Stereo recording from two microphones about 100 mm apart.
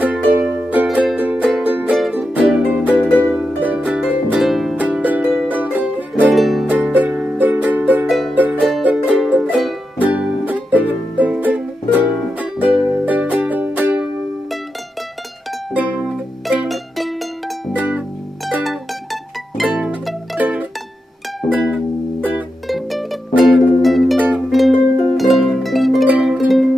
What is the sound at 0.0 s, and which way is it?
Music, 15° right (ahead or behind).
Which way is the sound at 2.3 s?
15° right (ahead or behind).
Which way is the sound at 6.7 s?
15° right (ahead or behind).